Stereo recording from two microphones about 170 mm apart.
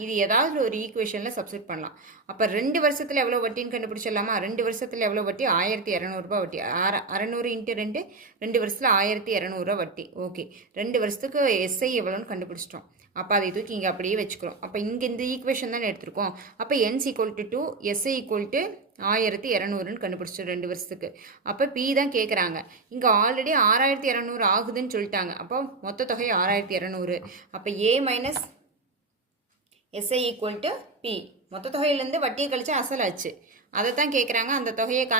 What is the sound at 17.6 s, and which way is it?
A woman's voice, 55° right (ahead or behind).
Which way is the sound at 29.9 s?
40° right (ahead or behind).